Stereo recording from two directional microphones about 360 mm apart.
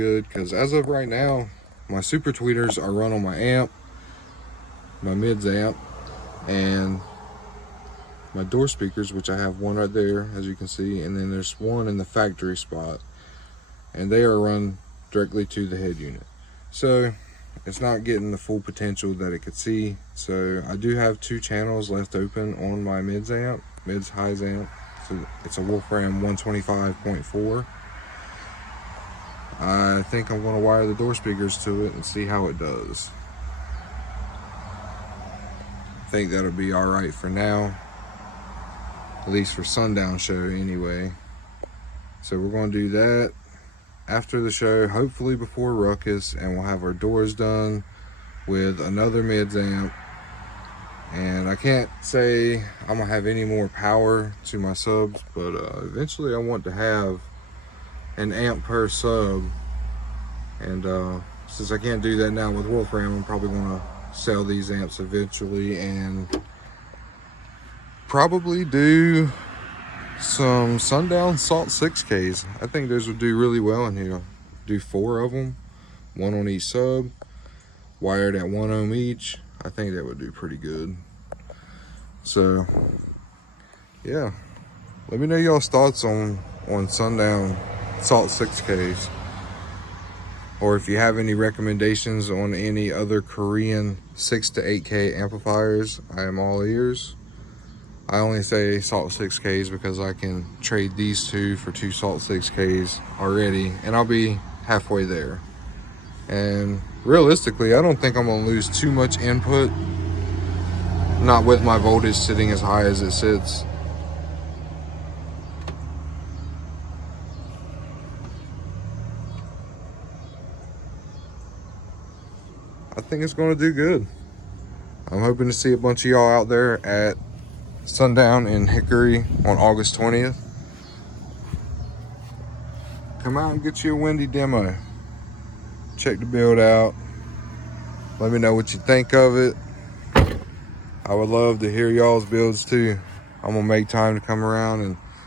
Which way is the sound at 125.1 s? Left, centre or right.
Centre.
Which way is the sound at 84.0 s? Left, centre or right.
Centre.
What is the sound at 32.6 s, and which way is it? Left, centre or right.
Speech, centre.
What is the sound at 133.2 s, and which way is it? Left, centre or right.
Speech, centre.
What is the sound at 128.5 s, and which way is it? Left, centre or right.
Speech, centre.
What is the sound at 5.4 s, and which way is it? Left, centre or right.
Speech, centre.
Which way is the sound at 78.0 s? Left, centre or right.
Centre.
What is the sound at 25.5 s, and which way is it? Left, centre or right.
Speech, left.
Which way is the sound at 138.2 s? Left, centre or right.
Centre.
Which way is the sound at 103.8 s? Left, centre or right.
Centre.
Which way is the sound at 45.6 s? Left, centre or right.
Left.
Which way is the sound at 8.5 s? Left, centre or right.
Left.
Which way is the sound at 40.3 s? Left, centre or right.
Left.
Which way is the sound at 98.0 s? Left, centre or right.
Centre.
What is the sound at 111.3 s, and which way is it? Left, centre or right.
Speech, centre.